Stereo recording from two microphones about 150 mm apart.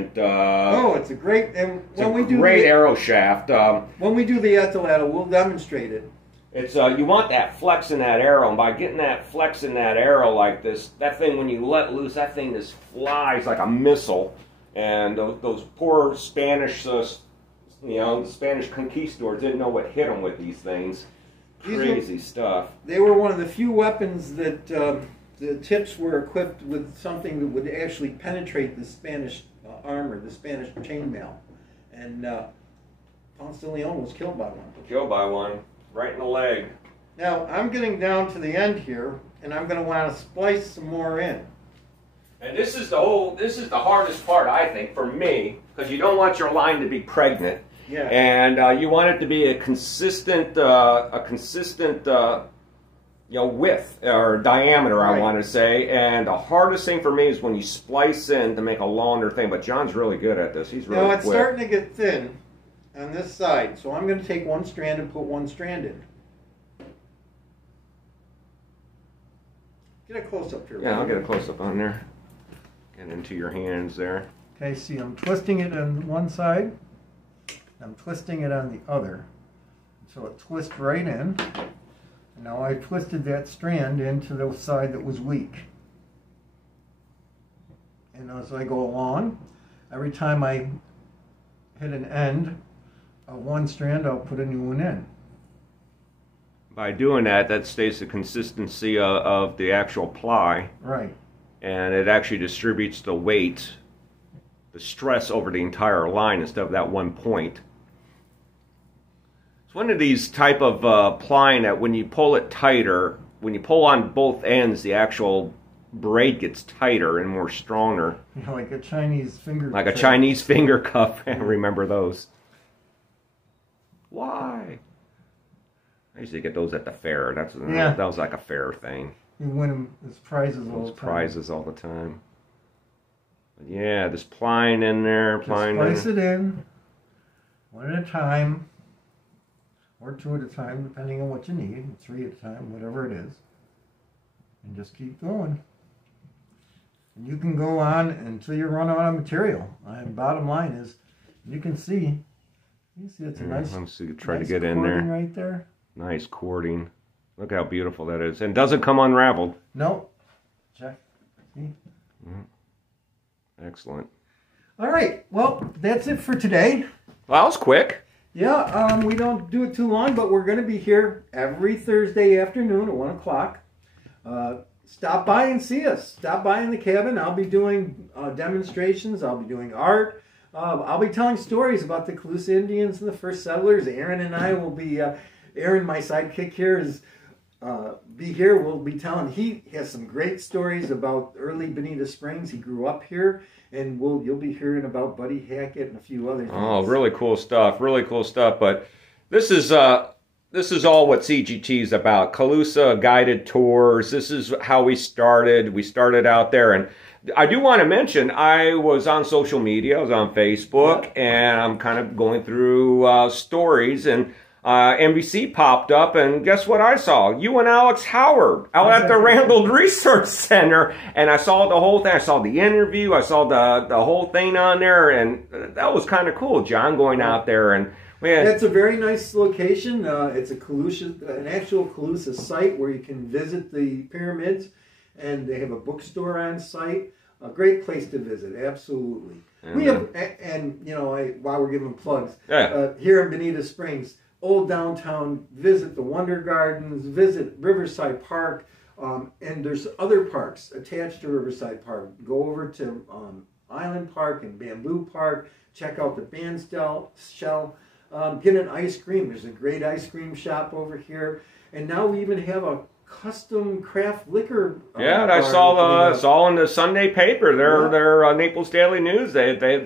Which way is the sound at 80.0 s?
5° right (ahead or behind).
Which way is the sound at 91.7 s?
5° right (ahead or behind).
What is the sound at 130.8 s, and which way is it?
Speech, 10° left (ahead or behind).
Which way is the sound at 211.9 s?
10° left (ahead or behind).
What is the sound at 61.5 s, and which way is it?
Speech, centre (ahead or behind).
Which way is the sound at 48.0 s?
55° left (ahead or behind).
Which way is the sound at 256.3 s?
Centre (ahead or behind).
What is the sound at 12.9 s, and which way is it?
Speech, 15° left (ahead or behind).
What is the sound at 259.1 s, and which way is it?
Speech, centre (ahead or behind).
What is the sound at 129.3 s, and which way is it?
Speech, 5° right (ahead or behind).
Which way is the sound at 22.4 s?
45° left (ahead or behind).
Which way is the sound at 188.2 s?
Centre (ahead or behind).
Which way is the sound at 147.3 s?
5° right (ahead or behind).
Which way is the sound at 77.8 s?
5° right (ahead or behind).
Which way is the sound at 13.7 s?
30° left (ahead or behind).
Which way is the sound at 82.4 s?
10° right (ahead or behind).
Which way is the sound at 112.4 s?
5° left (ahead or behind).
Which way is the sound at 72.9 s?
5° left (ahead or behind).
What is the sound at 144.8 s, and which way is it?
Speech, 5° right (ahead or behind).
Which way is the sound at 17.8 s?
45° left (ahead or behind).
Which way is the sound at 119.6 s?
5° left (ahead or behind).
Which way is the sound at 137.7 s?
5° right (ahead or behind).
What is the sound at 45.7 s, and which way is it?
Speech, 5° left (ahead or behind).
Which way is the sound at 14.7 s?
45° left (ahead or behind).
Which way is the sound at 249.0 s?
Centre (ahead or behind).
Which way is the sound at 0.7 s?
Centre (ahead or behind).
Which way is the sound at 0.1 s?
75° left (ahead or behind).